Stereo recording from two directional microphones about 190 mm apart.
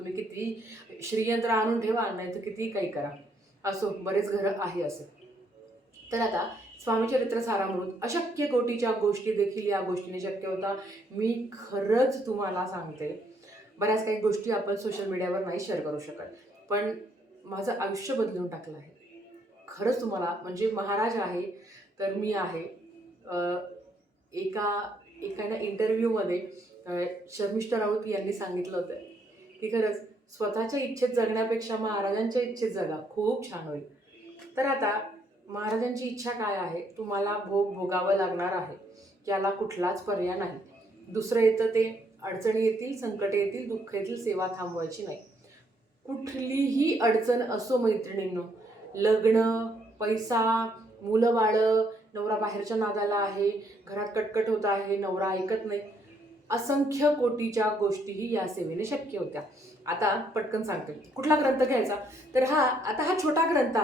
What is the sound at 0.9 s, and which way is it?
Speech, 15° right (ahead or behind).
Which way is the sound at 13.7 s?
15° right (ahead or behind).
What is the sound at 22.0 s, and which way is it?
A woman's voice, 15° right (ahead or behind).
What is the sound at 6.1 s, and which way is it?
Speech, 15° right (ahead or behind).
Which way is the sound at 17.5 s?
15° right (ahead or behind).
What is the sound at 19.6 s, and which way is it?
A man's voice, 15° right (ahead or behind).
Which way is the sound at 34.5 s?
15° right (ahead or behind).